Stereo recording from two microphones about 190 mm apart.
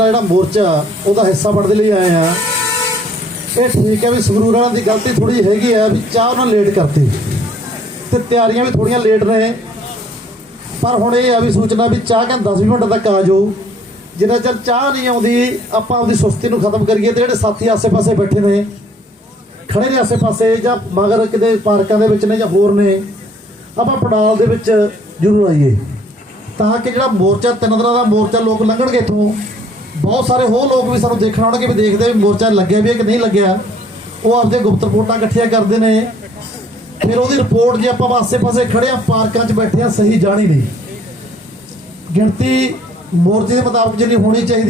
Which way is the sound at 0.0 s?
35° right (ahead or behind).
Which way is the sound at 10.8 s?
30° right (ahead or behind).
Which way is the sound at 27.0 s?
35° right (ahead or behind).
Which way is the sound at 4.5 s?
30° right (ahead or behind).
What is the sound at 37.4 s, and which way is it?
A man's voice, 35° right (ahead or behind).